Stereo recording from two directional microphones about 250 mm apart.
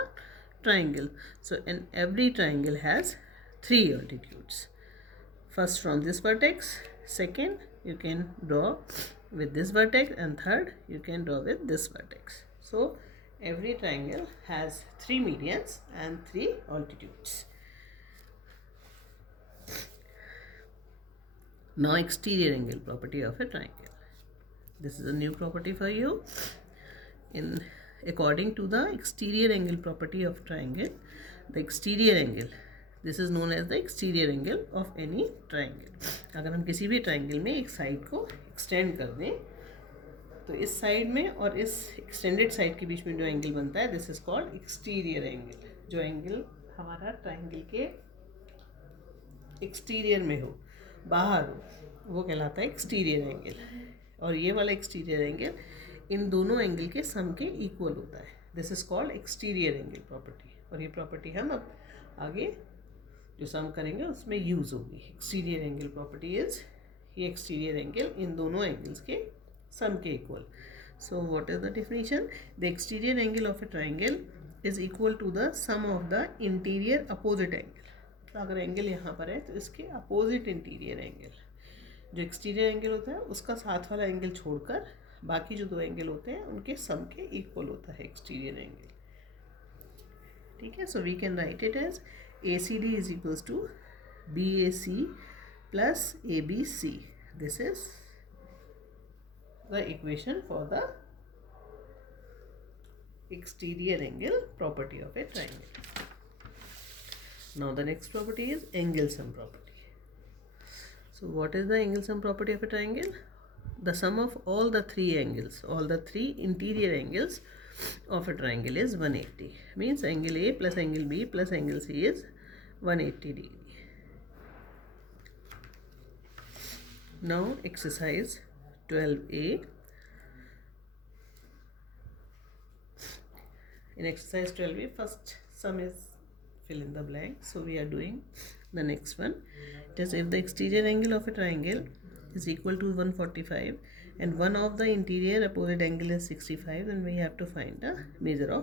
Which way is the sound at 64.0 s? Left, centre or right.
Right.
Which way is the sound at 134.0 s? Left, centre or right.
Right.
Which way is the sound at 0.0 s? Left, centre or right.
Right.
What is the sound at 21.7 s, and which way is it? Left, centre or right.
Speech, right.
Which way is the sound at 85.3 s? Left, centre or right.
Right.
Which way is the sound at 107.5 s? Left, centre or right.
Right.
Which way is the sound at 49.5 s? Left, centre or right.
Right.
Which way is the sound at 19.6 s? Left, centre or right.
Right.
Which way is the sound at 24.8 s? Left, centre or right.
Right.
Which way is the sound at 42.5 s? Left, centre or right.
Right.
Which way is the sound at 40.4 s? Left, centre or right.
Right.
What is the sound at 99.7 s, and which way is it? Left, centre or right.
Speech, right.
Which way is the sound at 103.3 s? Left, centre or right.
Right.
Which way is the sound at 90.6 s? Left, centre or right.
Right.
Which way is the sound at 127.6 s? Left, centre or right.
Right.